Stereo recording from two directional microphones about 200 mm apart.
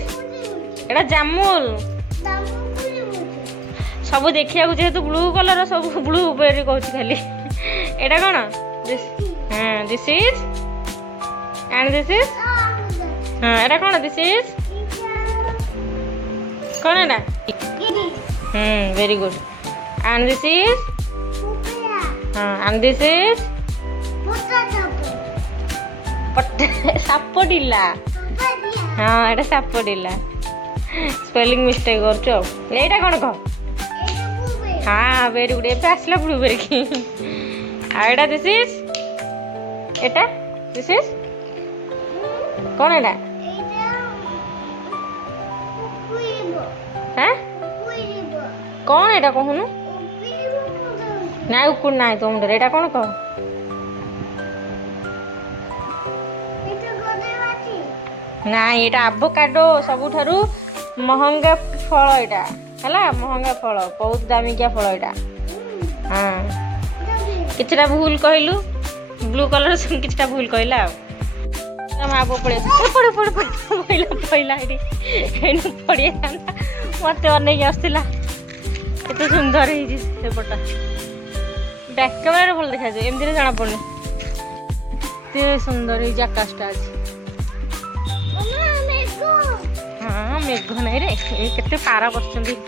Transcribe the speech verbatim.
এটা ଜାମୁଲ ସବୁ ଦେଖିବାକୁ ଯେହେତୁ ବ୍ଲୁ କଲର ସବୁ ବ୍ଲୁ ବେରି କହୁଛି ଖାଲି ଏଇଟା କ'ଣ ହଁ this is and this is ହଁ ଏଇଟା କ'ଣ ଦିସ୍ ଇଜ୍ କ'ଣ ଏଇଟା ହୁଁ very good and this is ହଁ ଆଣ୍ଡ ଦିସ୍ ଇଜ୍ ସାପଡ଼ିଲା ହଁ ଏଇଟା ସାପଡ଼ିଲା ସ୍ପେଲିଂ ମିଷ୍ଟେକ୍ କରୁଛୁ ଆଉ ଏଇଟା କ'ଣ କହ ହଁ ଭେରି ଗୁଡ୍ ଏବେ ଆସିଲା ବ୍ଲୁବେରୀ କି ଆଉ ଏଇଟା ଦିସ୍ ଇଜ୍ ଏଇଟା ଦିସ୍ ଇଜ୍ କ'ଣ ଏଇଟା ହାଁ କ'ଣ ଏଇଟା କହୁନୁ ନାଇଁ ଉକୁଡ଼ ନାହିଁ ତୋ ମୁଣ୍ଡରେ ଏଇଟା କ'ଣ କହ ନାଇଁ ଏଇଟା ଆଭୋକାଡୋ ସବୁଠାରୁ ମହଙ୍ଗା ଫଳ ଏଇଟା ହେଲା ମହଙ୍ଗା ଫଳ ବହୁତ ଦାମିକିଆ ଫଳ ଏଇଟା ହଁ କିଛିଟା ଭୁଲ କହିଲୁ ବ୍ଲୁ କଲର କିଛିଟା ଭୁଲ କହିଲା ଆଉ ମା ପୁଅ ପଳେଇ ପড়େ ପড়େ ପଇଲା ପଇଲା ଏଠି ଏଇଠି ପଡ଼ିଯାଇଥାନ୍ତା ମୋତେ ଅନେଇକି ଆସୁଥିଲା କେତେ ସୁନ୍ଦର ହେଇଛି ସେପଟ ବ୍ୟାକ୍ କ୍ୟାମେରାରେ ଭଲ ଦେଖାଯାଉଛି ଏମିତିରେ ଜଣାପଡ଼ୁନି ଏତେ ସୁନ୍ଦର ହେଇଛି ଆକାଶଟା ଅଛି ହଁ ମେଘ ନାହିଁ ରେ ଏ କେତେ ପାରା ବସୁଛନ୍ତି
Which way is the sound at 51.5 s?
15° left (ahead or behind).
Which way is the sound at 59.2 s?
15° left (ahead or behind).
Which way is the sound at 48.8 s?
15° left (ahead or behind).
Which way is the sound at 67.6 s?
10° left (ahead or behind).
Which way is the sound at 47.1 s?
10° left (ahead or behind).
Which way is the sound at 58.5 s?
5° left (ahead or behind).